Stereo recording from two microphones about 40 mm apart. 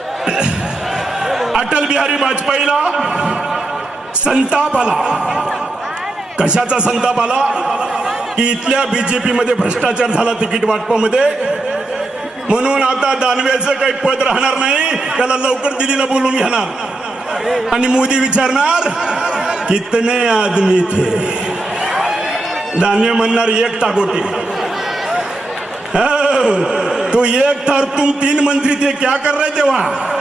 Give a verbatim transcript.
अटल बिहारी वाजपेयीला संताप आला. कशाचा संताप आला की इथल्या बीजेपी मध्ये भ्रष्टाचार झाला तिकीट वाटपामध्ये, म्हणून आता दानवेचं काही पद राहणार नाही, त्याला लवकर दिल्लीला बोलून घेणार आणि मोदी विचारणार कितने आदमी थे. दानवे म्हणणार एक टाकोटी. तो एक था और तुम तीन मंत्री थे, क्या कर रहे थे वहां.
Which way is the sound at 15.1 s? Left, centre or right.
Right.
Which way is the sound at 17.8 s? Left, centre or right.
Right.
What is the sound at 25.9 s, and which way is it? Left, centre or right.
A man's voice, right.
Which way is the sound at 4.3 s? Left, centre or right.
Right.